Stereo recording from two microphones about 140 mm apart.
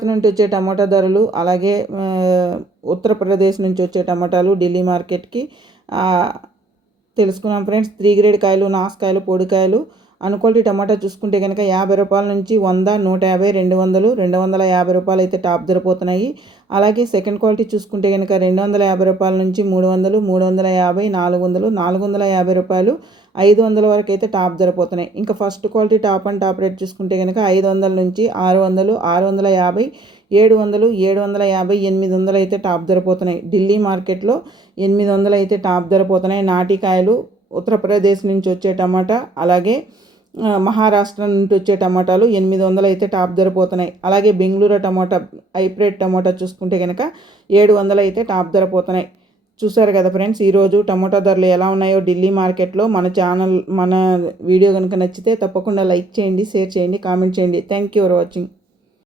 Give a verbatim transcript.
నుండి వచ్చే టమాటా ధరలు, అలాగే ఉత్తరప్రదేశ్ నుంచి వచ్చే టమాటాలు ఢిల్లీ మార్కెట్కి తెలుసుకున్నాం ఫ్రెండ్స్. త్రీ గ్రేడ్ కాయలు, నాసుకాయలు, పొడికాయలు అన్క్వాలిటీ టమాటా చూసుకుంటే కనుక యాభై రూపాయల నుంచి వంద, నూట యాభై, రెండు వందలు, రెండు వందల యాభై రూపాయలు అయితే టాప్ ధరపోతున్నాయి. అలాగే సెకండ్ క్వాలిటీ చూసుకుంటే కనుక రెండు వందల యాభై రూపాయల నుంచి మూడు వందలు, మూడు వందల యాభై, నాలుగు వందలు, నాలుగు వందల యాభై రూపాయలు, ఐదు వందల వరకు అయితే టాప్ ధరపోతున్నాయి. ఇంకా first quality top and top rate చూసుకుంటే కనుక ఐదు వందల నుంచి ఆరు వందలు, ఆరు వందల యాభై, ఏడు వందలు, ఏడు వందల యాభై, ఎనిమిది వందలు అయితే టాప్ ధరపోతున్నాయి. ఢిల్లీ మార్కెట్లో ఎనిమిది వందలు అయితే టాప్ ధరపోతున్నాయి. నాటికాయలు, ఉత్తరప్రదేశ్ నుంచి వచ్చే టమాటా, అలాగే మహారాష్ట్ర నుండి వచ్చే టమాటాలు ఎనిమిది వందలు అయితే టాప్ ధరపోతున్నాయి. అలాగే బెంగళూరు టమాటా, హైబ్రిడ్ టమాటా చూసుకుంటే కనుక ఏడు వందలు అయితే టాప్ ధరపోతున్నాయి. చూసారు కదా ఫ్రెండ్స్, ఈరోజు టమాటా ధరలు ఎలా ఉన్నాయో ఢిల్లీ మార్కెట్లో. మన ఛానల్ మన వీడియో కనుక నచ్చితే తప్పకుండా లైక్ చేయండి, షేర్ చేయండి, కామెంట్ చేయండి. Thank you for watching.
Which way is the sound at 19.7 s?
30° right (ahead or behind).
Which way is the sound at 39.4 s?
30° right (ahead or behind).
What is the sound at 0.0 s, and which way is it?
Speech, 25° right (ahead or behind).